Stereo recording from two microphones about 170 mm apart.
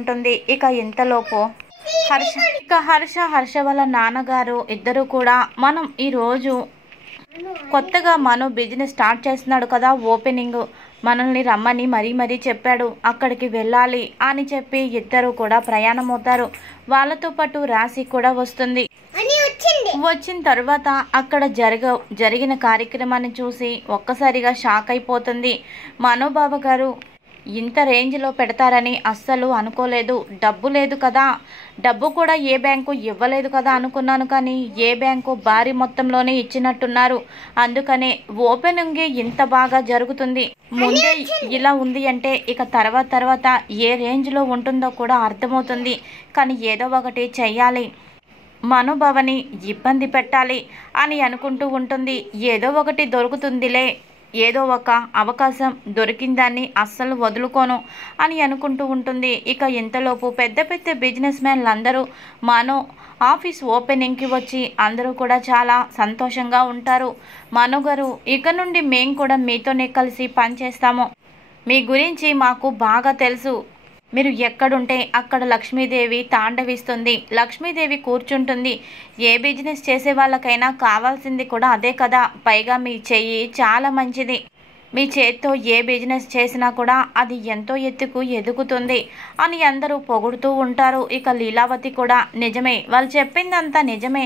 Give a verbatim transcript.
ఉంటుంది. ఇక ఇంతలోపు హర్ష ఇక హర్ష హర్ష వాళ్ళ నాన్నగారు ఇద్దరు కూడా మనం ఈరోజు కొత్తగా మనం బిజినెస్ స్టార్ట్ చేస్తున్నాడు కదా, ఓపెనింగ్ మనల్ని రమ్మని మరీ మరీ చెప్పాడు, అక్కడికి వెళ్ళాలి అని చెప్పి ఇద్దరు కూడా ప్రయాణం అవుతారు. వాళ్ళతో పాటు రాశి కూడా వస్తుంది. వచ్చిన తర్వాత అక్కడ జరగ జరిగిన కార్యక్రమాన్ని చూసి ఒక్కసారిగా షాక్ అయిపోతుంది. మనోబాబు గారు ఇంత రేంజ్లో పెడతారని అస్సలు అనుకోలేదు. డబ్బు లేదు కదా, డబ్బు కూడా ఏ బ్యాంకు ఇవ్వలేదు కదా అనుకున్నాను, కానీ ఏ బ్యాంకు భారీ మొత్తంలోనే ఇచ్చినట్టున్నారు. అందుకనే ఓపెనింగ్ ఇంత బాగా జరుగుతుంది. ముందే ఇలా ఉంది అంటే ఇక తర్వాత తర్వాత ఏ రేంజ్లో ఉంటుందో కూడా అర్థమవుతుంది. కానీ ఏదో ఒకటి చెయ్యాలి, మనోభవని ఇబ్బంది పెట్టాలి అని అనుకుంటూ ఉంటుంది. ఏదో ఒకటి దొరుకుతుందిలే, ఏదో ఒక అవకాశం దొరికిందాన్ని అస్సలు వదులుకోను అని అనుకుంటూ ఉంటుంది. ఇక ఇంతలోపు పెద్ద పెద్ద బిజినెస్ మ్యాన్లందరూ మనో ఆఫీస్ ఓపెనింగ్కి వచ్చి అందరూ కూడా చాలా సంతోషంగా ఉంటారు. మనో గారు, ఇక నుండి మేము కూడా మీతోనే కలిసి పనిచేస్తాము. మీ గురించి మాకు బాగా తెలుసు. మీరు ఎక్కడుంటే అక్కడ లక్ష్మీదేవి తాండవిస్తుంది, లక్ష్మీదేవి కూర్చుంటుంది. ఏ బిజినెస్ చేసే వాళ్ళకైనా కావాల్సింది కూడా అదే కదా. పైగా మీ చెయ్యి చాలా మంచిది. మీ చేత్తో ఏ బిజినెస్ చేసినా కూడా అది ఎంతో ఎత్తుకు ఎదుగుతుంది అని అందరూ పొగుడుతూ ఉంటారు. ఇక లీలావతి కూడా నిజమే, వాళ్ళు చెప్పిందంతా నిజమే.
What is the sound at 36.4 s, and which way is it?
A woman's voice, centre (ahead or behind).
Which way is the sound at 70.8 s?
Centre (ahead or behind).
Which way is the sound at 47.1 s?
Centre (ahead or behind).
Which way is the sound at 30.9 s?
Centre (ahead or behind).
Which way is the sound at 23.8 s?
5° left (ahead or behind).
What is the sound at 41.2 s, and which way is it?
A child's voice, 20° left (ahead or behind).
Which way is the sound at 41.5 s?
Centre (ahead or behind).